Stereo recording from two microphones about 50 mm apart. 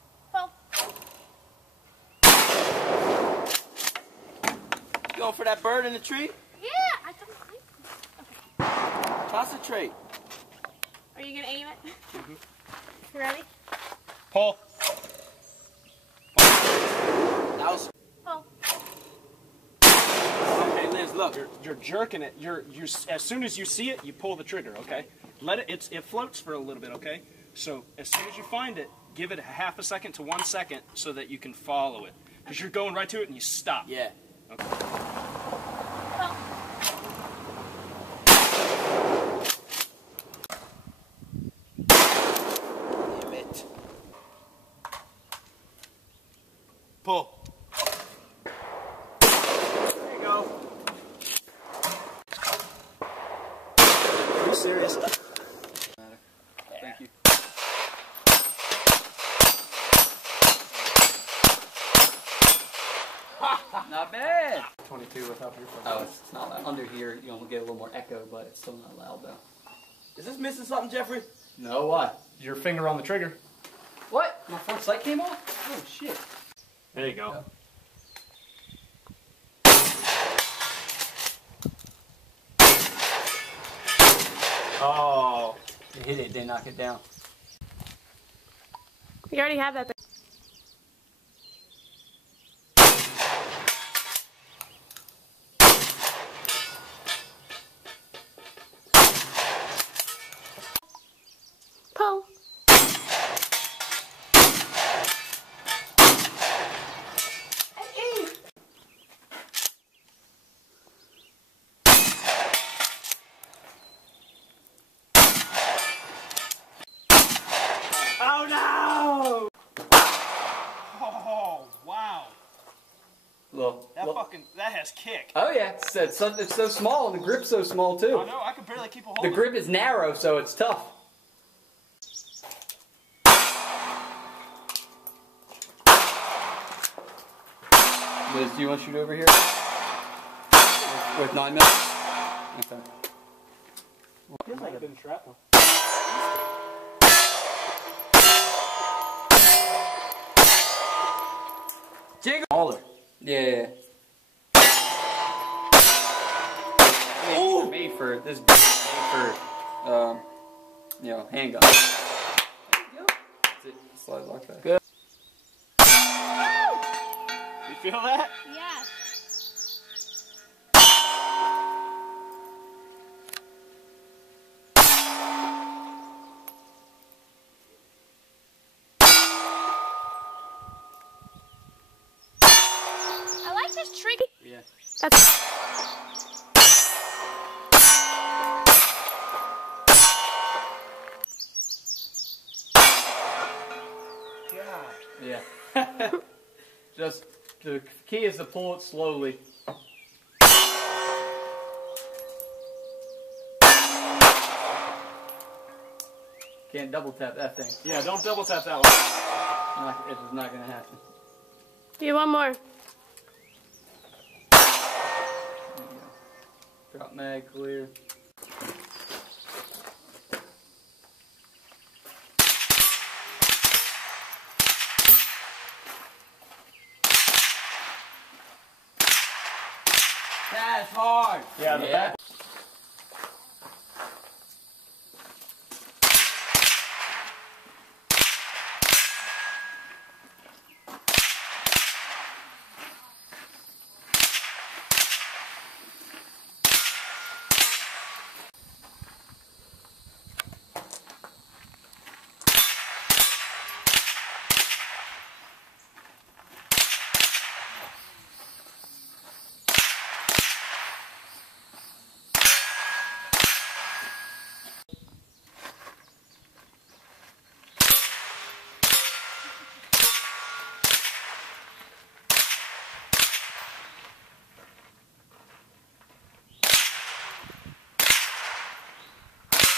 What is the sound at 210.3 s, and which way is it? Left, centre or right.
Speech, left.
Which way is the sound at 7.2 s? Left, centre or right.
Left.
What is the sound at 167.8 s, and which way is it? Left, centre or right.
Speech, right.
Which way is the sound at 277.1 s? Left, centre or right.
Centre.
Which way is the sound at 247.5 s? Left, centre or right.
Centre.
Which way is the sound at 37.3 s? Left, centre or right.
Right.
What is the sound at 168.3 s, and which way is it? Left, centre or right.
Speech, centre.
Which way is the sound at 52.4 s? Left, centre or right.
Right.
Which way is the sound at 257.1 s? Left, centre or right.
Centre.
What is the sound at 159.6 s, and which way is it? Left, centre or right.
Music, right.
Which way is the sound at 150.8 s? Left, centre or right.
Centre.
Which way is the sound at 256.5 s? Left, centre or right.
Centre.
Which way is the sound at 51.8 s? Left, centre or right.
Right.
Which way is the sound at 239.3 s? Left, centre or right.
Right.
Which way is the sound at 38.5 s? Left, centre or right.
Centre.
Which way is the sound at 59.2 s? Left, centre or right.
Centre.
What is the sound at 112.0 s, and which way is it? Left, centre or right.
Clang, centre.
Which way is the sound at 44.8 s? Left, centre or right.
Right.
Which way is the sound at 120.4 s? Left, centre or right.
Right.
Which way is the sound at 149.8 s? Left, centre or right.
Centre.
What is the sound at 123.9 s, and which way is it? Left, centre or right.
Speech, centre.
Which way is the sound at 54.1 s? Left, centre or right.
Right.